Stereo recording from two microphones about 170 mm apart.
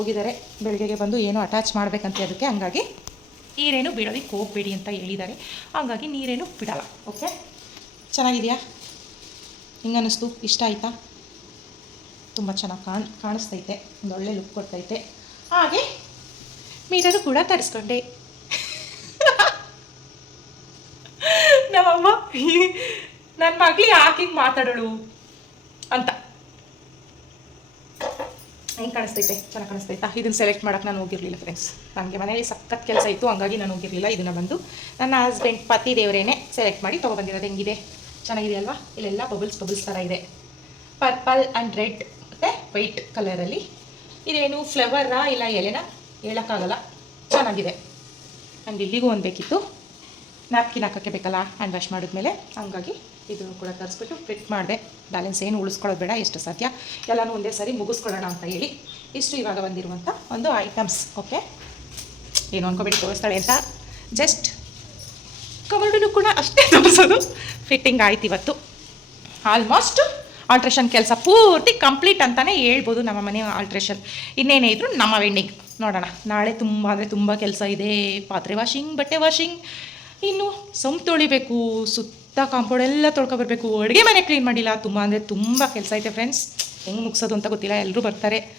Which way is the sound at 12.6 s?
25° left (ahead or behind).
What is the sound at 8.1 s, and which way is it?
A woman's voice, 40° left (ahead or behind).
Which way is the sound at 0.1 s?
5° left (ahead or behind).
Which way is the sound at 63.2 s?
10° left (ahead or behind).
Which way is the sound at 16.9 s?
15° left (ahead or behind).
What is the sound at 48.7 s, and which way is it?
A woman's voice, 10° left (ahead or behind).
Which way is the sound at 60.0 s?
20° left (ahead or behind).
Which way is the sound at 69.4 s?
10° right (ahead or behind).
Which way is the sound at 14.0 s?
30° left (ahead or behind).